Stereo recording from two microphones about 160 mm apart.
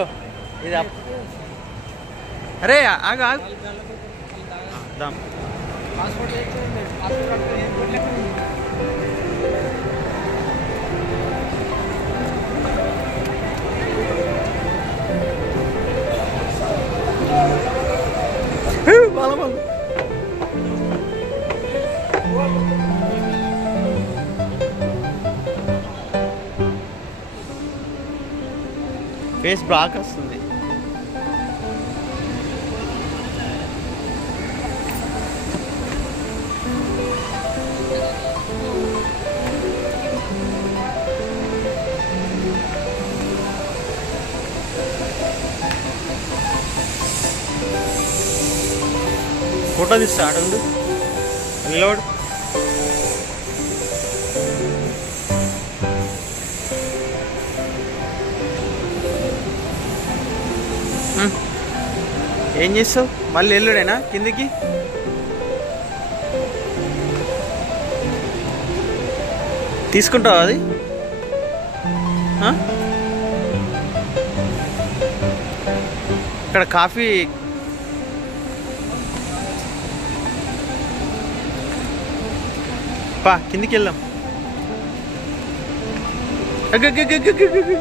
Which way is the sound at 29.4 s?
10° left (ahead or behind).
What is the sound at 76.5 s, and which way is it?
Speech, 5° left (ahead or behind).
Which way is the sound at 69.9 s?
15° left (ahead or behind).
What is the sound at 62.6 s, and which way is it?
Speech, 10° left (ahead or behind).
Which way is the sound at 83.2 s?
Centre (ahead or behind).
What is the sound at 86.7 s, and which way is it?
Speech, 5° left (ahead or behind).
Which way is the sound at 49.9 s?
5° right (ahead or behind).